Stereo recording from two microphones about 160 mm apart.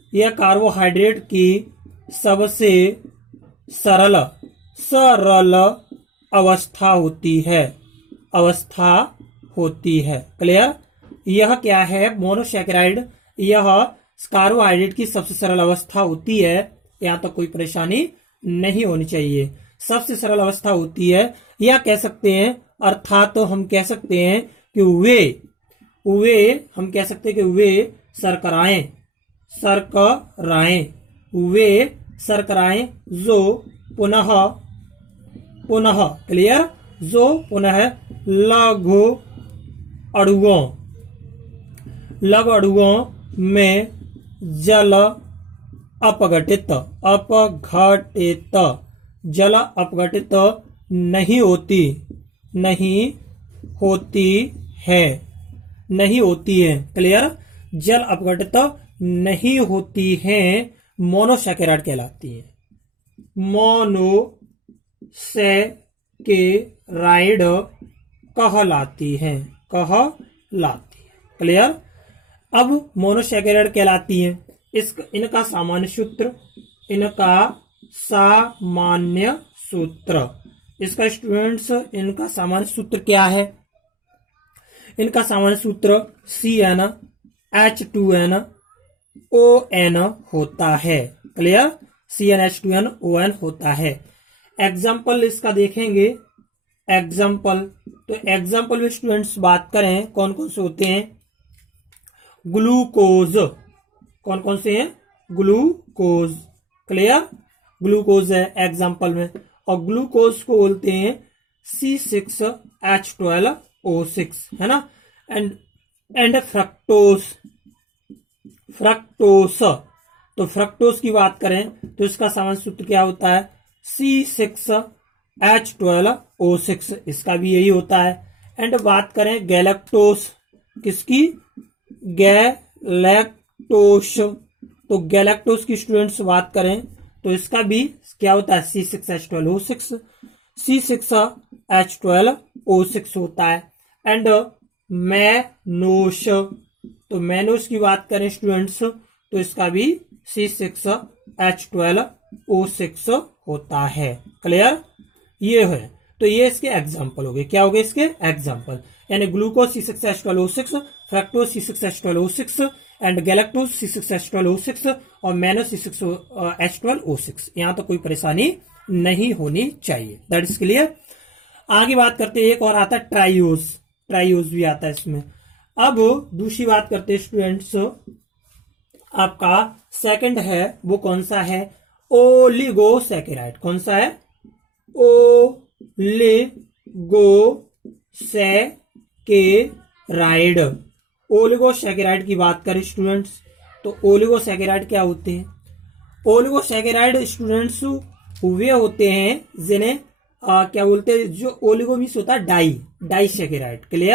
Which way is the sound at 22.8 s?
45° left (ahead or behind).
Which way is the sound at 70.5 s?
55° left (ahead or behind).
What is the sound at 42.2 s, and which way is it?
Speech, 55° left (ahead or behind).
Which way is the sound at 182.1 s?
50° left (ahead or behind).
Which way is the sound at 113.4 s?
50° left (ahead or behind).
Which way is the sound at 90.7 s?
50° left (ahead or behind).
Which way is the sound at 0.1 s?
50° left (ahead or behind).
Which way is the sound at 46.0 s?
45° left (ahead or behind).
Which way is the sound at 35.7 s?
50° left (ahead or behind).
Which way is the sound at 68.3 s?
55° left (ahead or behind).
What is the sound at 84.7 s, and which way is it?
Speech, 55° left (ahead or behind).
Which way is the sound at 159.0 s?
45° left (ahead or behind).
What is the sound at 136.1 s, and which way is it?
Speech, 40° left (ahead or behind).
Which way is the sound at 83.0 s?
30° left (ahead or behind).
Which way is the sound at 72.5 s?
55° left (ahead or behind).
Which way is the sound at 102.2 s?
50° left (ahead or behind).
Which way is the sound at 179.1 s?
45° left (ahead or behind).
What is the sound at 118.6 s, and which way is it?
Speech, 45° left (ahead or behind).